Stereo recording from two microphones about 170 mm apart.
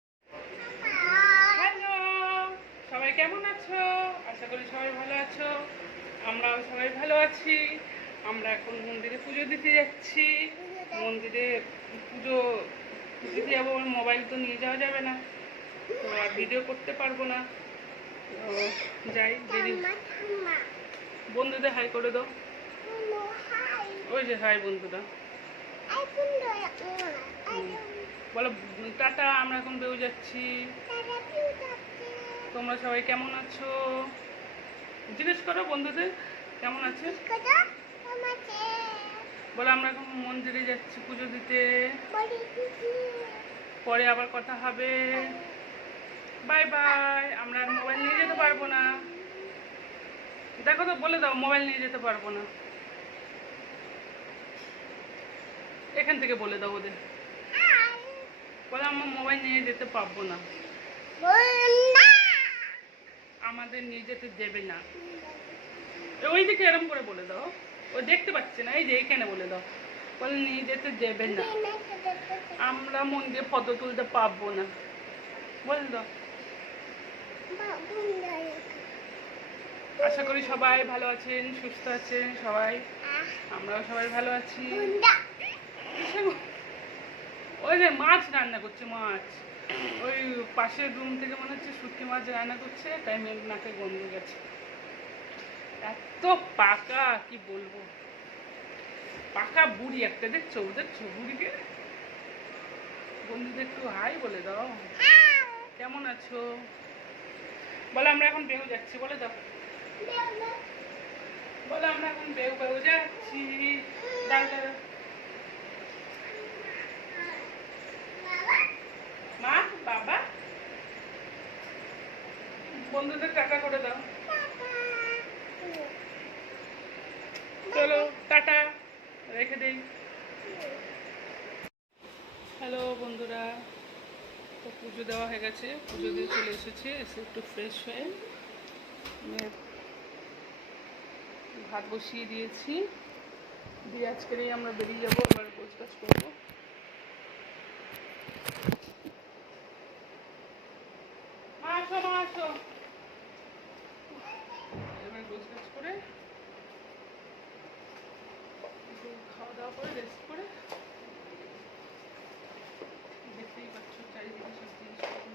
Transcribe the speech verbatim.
Hello, সবাই কেমন আছো? আশা করি সবাই ভালো আছো। আমরাও সবাই ভালো আছি। আমরা এখন মন্দিরে পুজো দিতে যাচ্ছি। মন্দিরে পুজো দিতে যাবো, মোবাইল তো নিয়ে যাওয়া যাবে না, তো আর ভিডিও করতে পারবো না। তো যাই, দেরি। বন্ধুদের হাই করে দাও। ওই যে হাই বন্ধুরা, বলো টাটা। আমরা এখন বেউ যাচ্ছি। তোমরা সবাই কেমন আছো জিজ্ঞেস করো, বন্ধুদের কেমন আছে বলো। আমরা এখন মন্দিরে যাচ্ছি পুজো দিতে, পরে আবার কথা হবে। Bye bye. আমরা মোবাইল নিয়ে যেতে পারবো না, দেখো তো বলে দাও, মোবাইল নিয়ে যেতে পারবো না। এখান থেকে বলে দাও ওদের, বলে আমরা মোবাইল নিয়ে যেতে পারবো না, আমাদের নিয়ে যেতে দেবে না। ওই দিকে এরকম করে বলে দাও, ও দেখতে পাচ্ছে না, এই যে এখানে বলে দাও, বলে নিয়ে যেতে দেবে না, আমরা মন্দিরে ফটো তুলতে পারবো না, বলে দাও। আশা করি সবাই ভালো আছেন, সুস্থ আছেন সবাই। আমরাও সবাই ভালো আছি। ওই যে মাছ রান্না করছে, মাছ ওই পাশের রুম থেকে মনে হচ্ছে শুটকি মাছ রান্না করছে, তাই মেঘ নাকে গন্ধ গেছে। এত পাকা, কি বলবো, পাকা বুড়ি একটা। দেখছো দেখছো বুড়িকে? বন্ধুদের একটু হাই বলে দাও, কেমন আছো বলো। আমরা এখন বেউ যাচ্ছি, বলে দাও, বলো আমরা এখন বেউ বেউ যাচ্ছি। মা বাবা বন্ধুদের টাকা করে দাও। চলো টাটা, রেখে দেই। হ্যালো বন্ধুরা, তো পুজো দেওয়া হয়ে গেছে, পুজো দিয়ে চলে এসেছি। এসে একটু ফ্রেশ হয়ে ভাত বসিয়ে দিয়েছি, দিয়ে আজকেরই আমরা বেরিয়ে যাবো, এবার গোছ কাজ করবো। আসো মা আসো, এবার গোছ কাজ করে খাওয়া দাওয়া করে রেস্ট করে, দেখতেই পাচ্ছ চারিদিকে সব জিনিস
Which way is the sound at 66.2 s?
30° left (ahead or behind).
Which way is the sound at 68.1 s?
35° left (ahead or behind).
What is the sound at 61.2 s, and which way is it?
A woman's voice, 30° left (ahead or behind).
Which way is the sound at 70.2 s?
35° left (ahead or behind).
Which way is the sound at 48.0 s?
30° left (ahead or behind).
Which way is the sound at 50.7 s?
25° left (ahead or behind).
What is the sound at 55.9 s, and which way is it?
A woman's voice, 30° left (ahead or behind).